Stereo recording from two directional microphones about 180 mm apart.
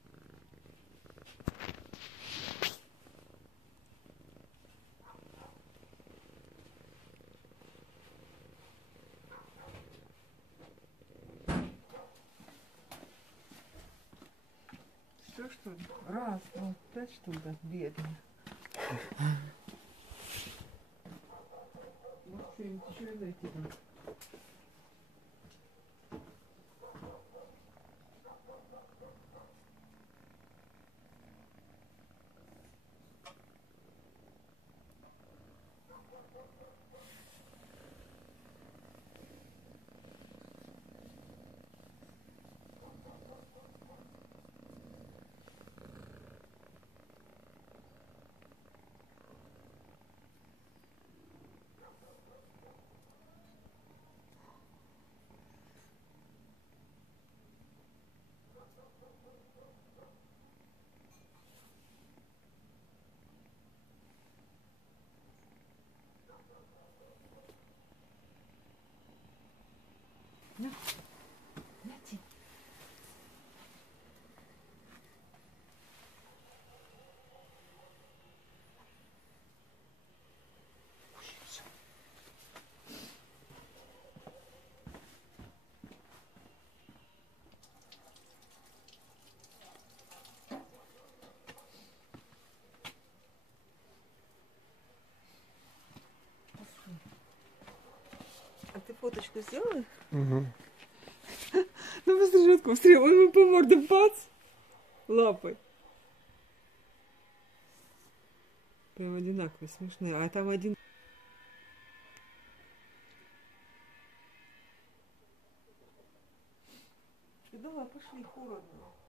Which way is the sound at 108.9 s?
40° right (ahead or behind).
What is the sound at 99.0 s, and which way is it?
Speech, centre (ahead or behind).